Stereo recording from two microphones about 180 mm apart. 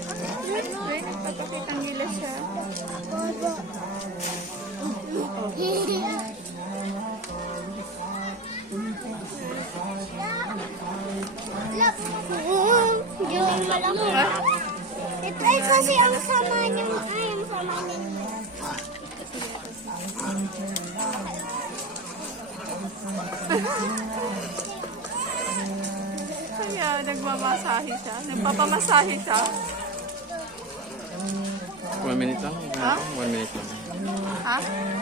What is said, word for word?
Nagpapakitang gila siya. Yung malaki. Ito ay kasi ang sama niya. Ay, ang sama niya. Kaya nagmamasahe siya. Nagpapamasahe siya. One minute lang? Ha? One minute lang. Ha?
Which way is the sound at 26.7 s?
20° right (ahead or behind).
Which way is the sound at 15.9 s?
40° right (ahead or behind).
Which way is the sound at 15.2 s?
45° right (ahead or behind).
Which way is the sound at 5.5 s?
55° right (ahead or behind).